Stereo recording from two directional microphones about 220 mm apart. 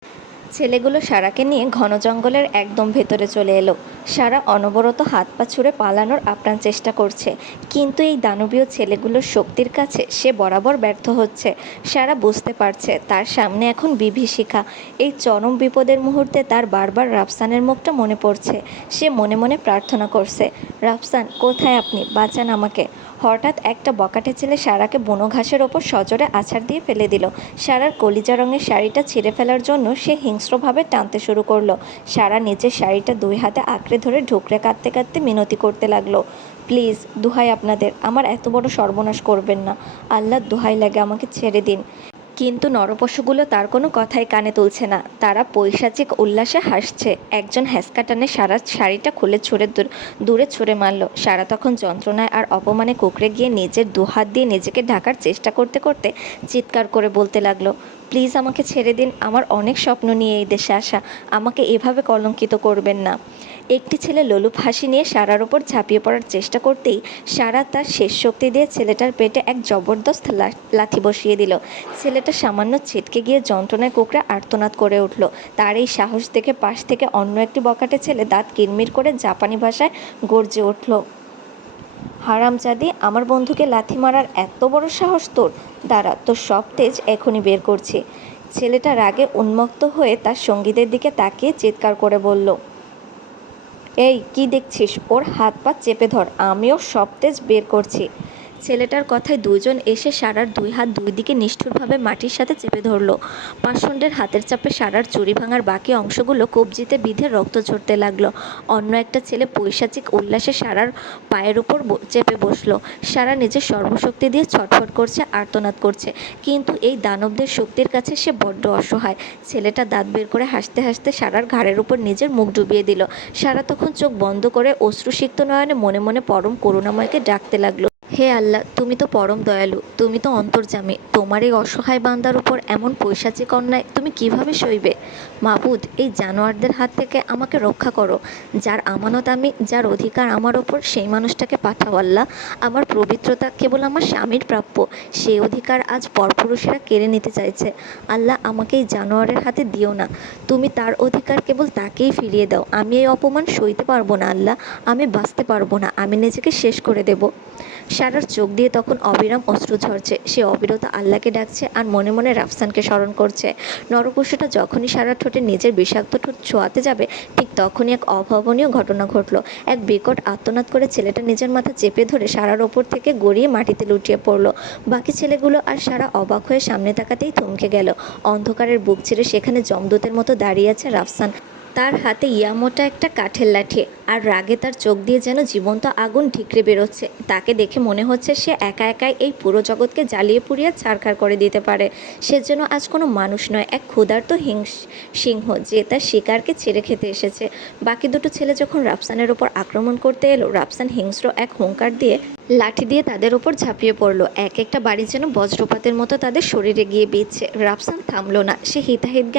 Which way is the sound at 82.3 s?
30° right (ahead or behind).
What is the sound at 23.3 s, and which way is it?
A woman's voice, 40° right (ahead or behind).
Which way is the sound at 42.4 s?
50° right (ahead or behind).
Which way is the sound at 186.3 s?
40° right (ahead or behind).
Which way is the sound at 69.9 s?
40° right (ahead or behind).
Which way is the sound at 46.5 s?
45° right (ahead or behind).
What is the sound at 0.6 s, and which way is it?
A woman's voice, 40° right (ahead or behind).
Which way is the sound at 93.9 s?
35° right (ahead or behind).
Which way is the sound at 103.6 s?
45° right (ahead or behind).